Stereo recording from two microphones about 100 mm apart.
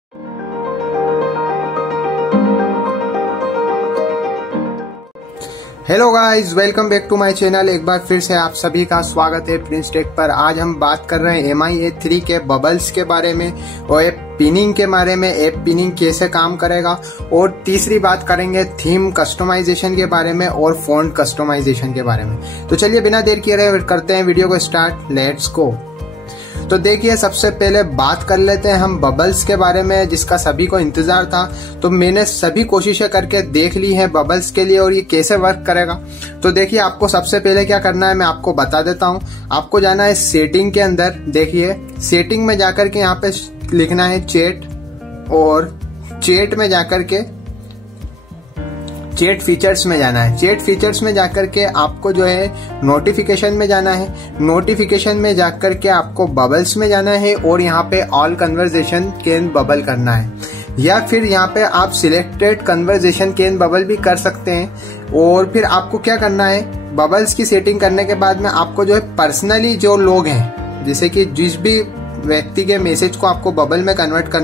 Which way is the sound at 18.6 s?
30° left (ahead or behind).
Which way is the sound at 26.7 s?
35° left (ahead or behind).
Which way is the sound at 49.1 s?
35° left (ahead or behind).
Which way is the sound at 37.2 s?
35° left (ahead or behind).